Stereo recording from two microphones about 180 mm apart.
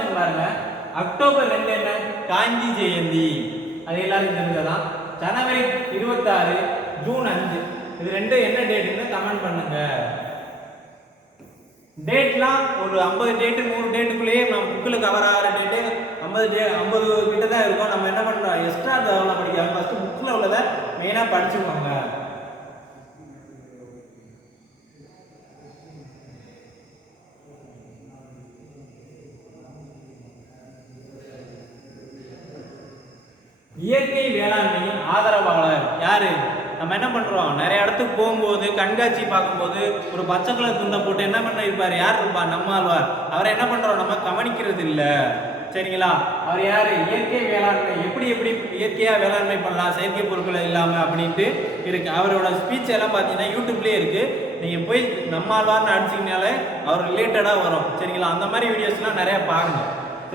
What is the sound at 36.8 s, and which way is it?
A man's voice, 5° left (ahead or behind).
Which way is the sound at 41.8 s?
Centre (ahead or behind).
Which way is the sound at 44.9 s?
5° right (ahead or behind).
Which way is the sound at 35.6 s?
5° left (ahead or behind).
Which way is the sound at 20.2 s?
20° left (ahead or behind).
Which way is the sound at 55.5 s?
5° right (ahead or behind).